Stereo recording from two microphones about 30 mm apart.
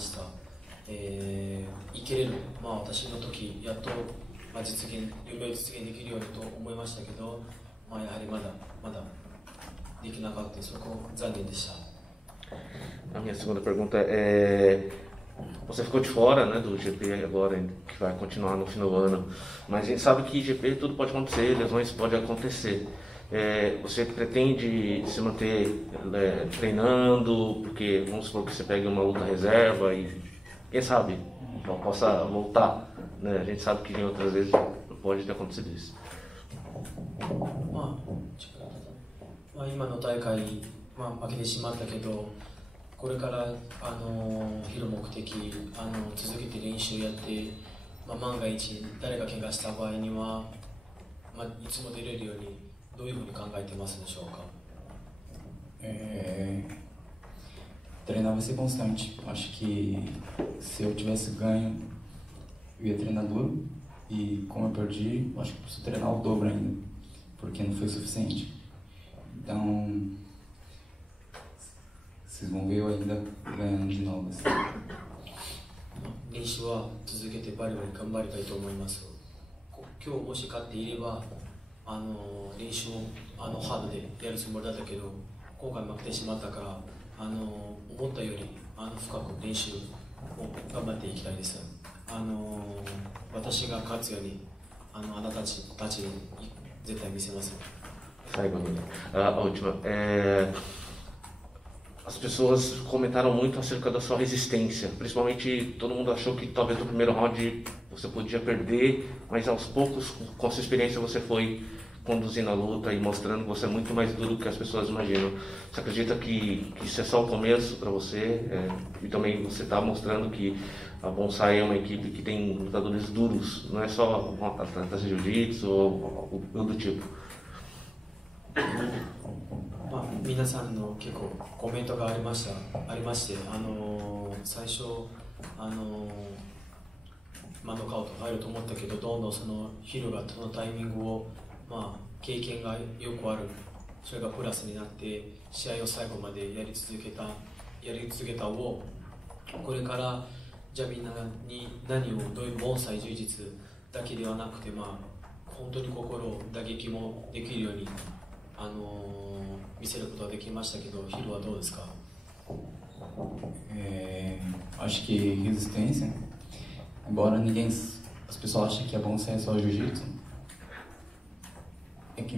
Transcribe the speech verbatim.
した、えー、いけれど、まあ、私の時やっと、まあ、実現夢を実現できるようにと思いましたけど、まあ、やはりまだまだできなかった、そこ残念でした。A minha segunda pergunta é: você ficou de fora, né, do G P agora, que vai continuar no fim do ano, mas a gente sabe que G P tudo pode acontecer, lesões podem acontecer. É, você pretende se manter é, treinando, porque vamos supor que você pegue uma luta reserva e quem sabe não possa voltar, né? A gente sabe que em outras vezes não pode ter acontecido isso. まあ、まあ、今の大会、まあ、負けてしまったけど、これからあの広目的あの続けて練習やって、まあ、万が一誰が怪我した場合には、まあ、いつも出れるようにどういうふうに考えてますでしょうか。É, treinar vai ser constante. Acho que se eu tivesse ganho, eu ia treinar duro, e como eu perdi, acho que preciso treinar o dobro ainda, porque não foi o suficiente. Então, vocês vão ver eu ainda ganhando de novo. 練習は続けてバリバリ頑張りたいと思います。今日もし勝っていれば、あの練習をあのハードでやるつもりだったけど、今回負けてしまったから、あの思ったよりあの深く練習を頑張っていきたいです。あの私が勝つようにあのあなたたちたちに絶対見せます。最後に、a última. É... As pessoas comentaram muito acerca da sua resistência, principalmente todo mundo achou que talvez no primeiro round você podia perder, mas aos poucos, com a sua experiência, você foi conduzindo a luta e mostrando que você é muito mais duro do que as pessoas imaginam. Você acredita que, que isso é só o começo para você? É, e também você está mostrando que a Bonsai é uma equipe que tem lutadores duros, não é só atletas de jiu-jitsu ou algo do tipo. まあ、皆さんの結構コメントがありましたありまして、あのー、最初、あのーまあ、ノックアウト入ると思ったけど、どんどんそのヒルがそのタイミングを、まあ、経験がよくある、それがプラスになって試合を最後までやり続けたやり続けたを、これからじゃあみんなに何をどういう盆栽充実だけではなくて、まあ、本当に心を打撃もできるようにあの見せることはできましたけど、ヒルはどうですか。É, acho que resistência, embora ninguém, as pessoas acham que a Bonsai é só jiu-jitsu,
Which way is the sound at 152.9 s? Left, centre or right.
Centre.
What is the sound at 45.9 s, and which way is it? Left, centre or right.
A man's voice, centre.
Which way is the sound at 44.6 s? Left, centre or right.
Centre.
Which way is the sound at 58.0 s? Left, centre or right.
Centre.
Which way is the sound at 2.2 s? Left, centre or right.
Centre.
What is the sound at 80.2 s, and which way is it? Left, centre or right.
A man's voice, centre.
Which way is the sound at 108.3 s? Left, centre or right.
Centre.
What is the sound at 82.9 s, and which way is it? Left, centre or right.
Cough, centre.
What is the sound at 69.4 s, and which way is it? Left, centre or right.
A man's voice, centre.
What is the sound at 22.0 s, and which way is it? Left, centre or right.
A man's voice, centre.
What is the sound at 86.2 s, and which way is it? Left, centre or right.
A man's voice, centre.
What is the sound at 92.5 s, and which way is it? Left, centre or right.
A man's voice, centre.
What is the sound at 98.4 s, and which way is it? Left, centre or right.
Speech, centre.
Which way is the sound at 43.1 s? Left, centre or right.
Centre.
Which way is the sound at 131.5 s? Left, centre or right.
Centre.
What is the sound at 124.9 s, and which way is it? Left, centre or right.
A man's voice, centre.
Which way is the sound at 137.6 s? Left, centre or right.
Centre.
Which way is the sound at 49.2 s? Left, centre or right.
Centre.